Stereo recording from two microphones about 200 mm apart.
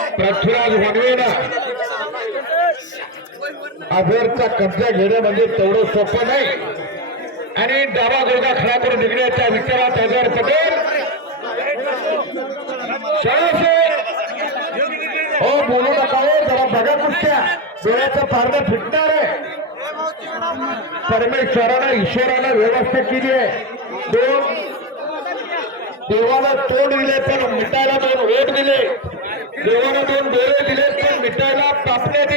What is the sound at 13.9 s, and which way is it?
Chatter, 45° right (ahead or behind).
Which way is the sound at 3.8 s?
55° right (ahead or behind).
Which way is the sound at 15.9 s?
50° right (ahead or behind).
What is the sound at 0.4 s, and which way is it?
A man's voice, 65° right (ahead or behind).